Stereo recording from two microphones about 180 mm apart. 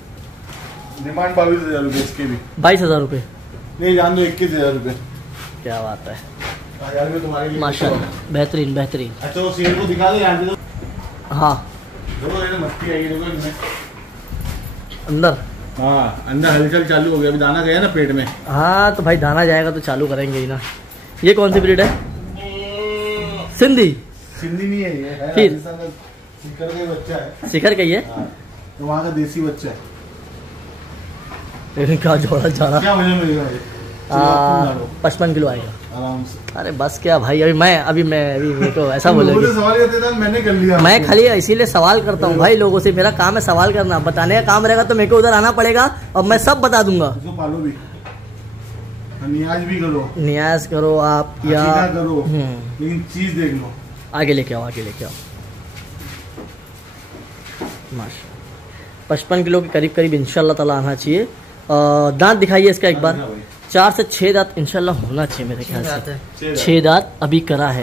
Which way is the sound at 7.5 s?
5° right (ahead or behind).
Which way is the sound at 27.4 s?
10° right (ahead or behind).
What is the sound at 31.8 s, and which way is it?
Speech, 10° right (ahead or behind).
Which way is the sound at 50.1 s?
15° right (ahead or behind).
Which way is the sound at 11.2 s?
20° left (ahead or behind).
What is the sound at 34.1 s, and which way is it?
Speech, 10° right (ahead or behind).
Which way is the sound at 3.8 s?
25° left (ahead or behind).